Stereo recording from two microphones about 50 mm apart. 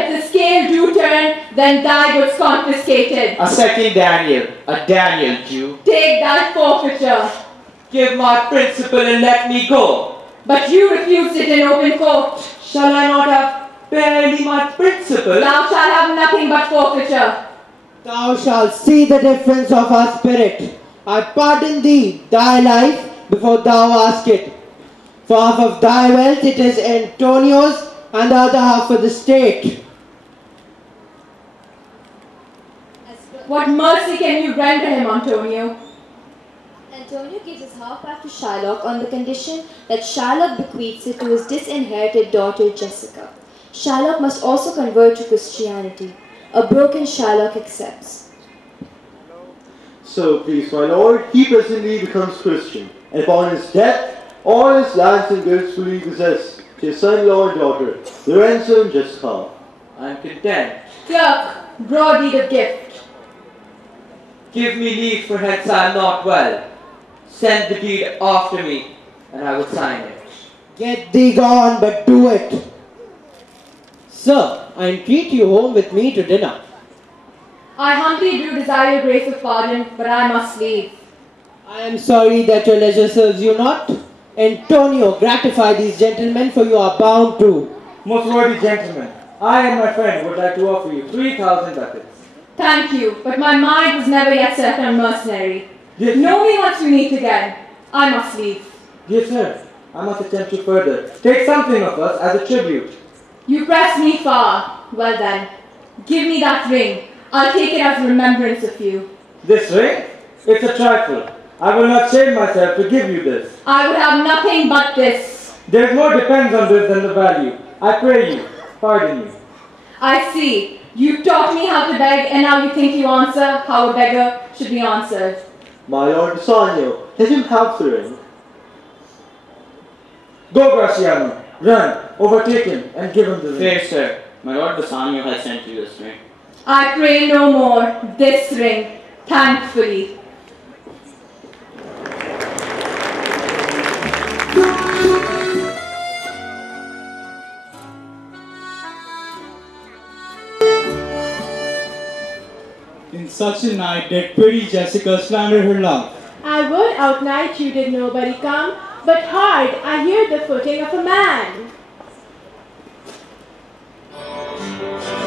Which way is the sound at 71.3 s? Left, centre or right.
Centre.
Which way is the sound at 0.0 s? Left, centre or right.
Centre.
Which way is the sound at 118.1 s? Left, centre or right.
Centre.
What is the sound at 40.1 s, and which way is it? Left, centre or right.
A woman's voice, centre.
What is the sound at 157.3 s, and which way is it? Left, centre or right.
A woman's voice, centre.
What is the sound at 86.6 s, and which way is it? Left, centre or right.
Speech, centre.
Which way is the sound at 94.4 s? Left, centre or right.
Centre.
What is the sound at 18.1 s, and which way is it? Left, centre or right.
Speech, centre.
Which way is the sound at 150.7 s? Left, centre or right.
Centre.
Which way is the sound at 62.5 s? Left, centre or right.
Centre.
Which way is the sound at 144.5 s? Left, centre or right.
Centre.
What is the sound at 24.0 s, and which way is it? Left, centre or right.
A woman's voice, centre.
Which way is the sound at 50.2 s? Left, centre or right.
Centre.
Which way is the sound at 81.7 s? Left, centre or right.
Centre.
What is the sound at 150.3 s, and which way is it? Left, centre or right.
Music, centre.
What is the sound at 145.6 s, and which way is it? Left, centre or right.
Music, centre.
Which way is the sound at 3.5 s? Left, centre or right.
Centre.